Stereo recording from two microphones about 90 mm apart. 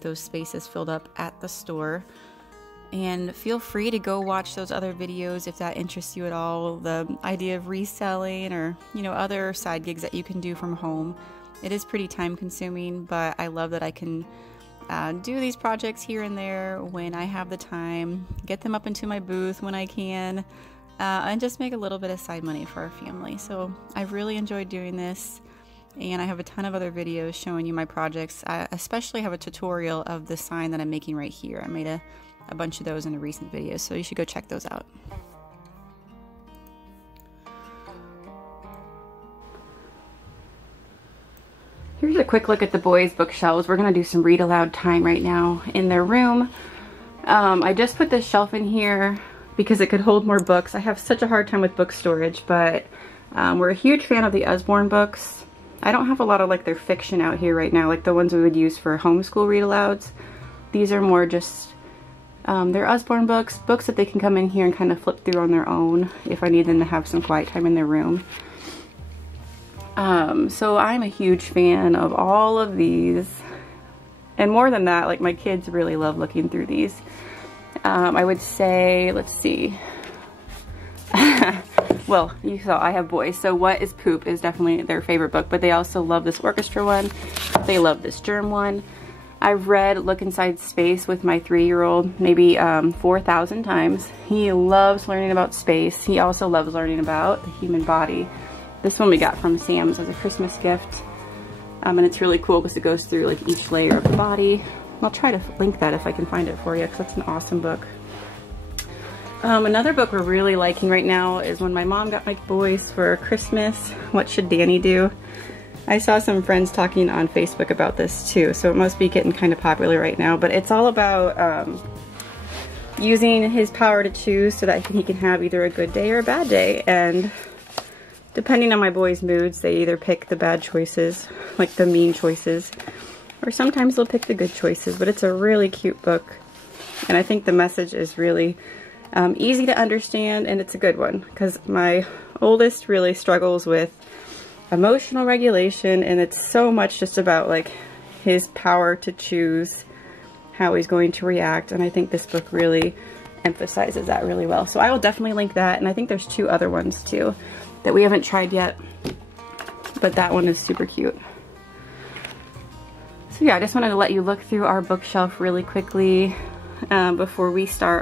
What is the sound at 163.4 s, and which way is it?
A woman's voice, 20° left (ahead or behind).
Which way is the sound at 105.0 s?
35° left (ahead or behind).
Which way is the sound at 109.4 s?
20° left (ahead or behind).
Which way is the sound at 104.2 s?
35° left (ahead or behind).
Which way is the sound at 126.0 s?
20° left (ahead or behind).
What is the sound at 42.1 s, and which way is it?
A woman's voice, 15° left (ahead or behind).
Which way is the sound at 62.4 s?
20° left (ahead or behind).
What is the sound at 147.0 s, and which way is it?
Speech, 20° left (ahead or behind).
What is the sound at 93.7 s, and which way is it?
Speech, 10° right (ahead or behind).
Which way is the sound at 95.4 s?
20° left (ahead or behind).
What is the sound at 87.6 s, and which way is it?
Speech, 20° left (ahead or behind).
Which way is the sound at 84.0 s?
15° left (ahead or behind).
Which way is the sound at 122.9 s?
20° left (ahead or behind).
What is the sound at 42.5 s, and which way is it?
A woman's voice, centre (ahead or behind).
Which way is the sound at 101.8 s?
25° left (ahead or behind).